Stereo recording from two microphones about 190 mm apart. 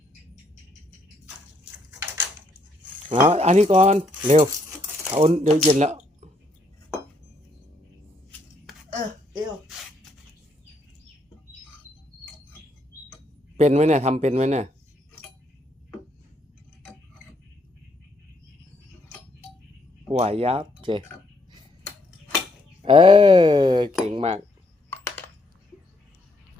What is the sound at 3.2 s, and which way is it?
Speech, 35° right (ahead or behind).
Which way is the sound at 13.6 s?
35° right (ahead or behind).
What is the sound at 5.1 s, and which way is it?
Speech, 35° right (ahead or behind).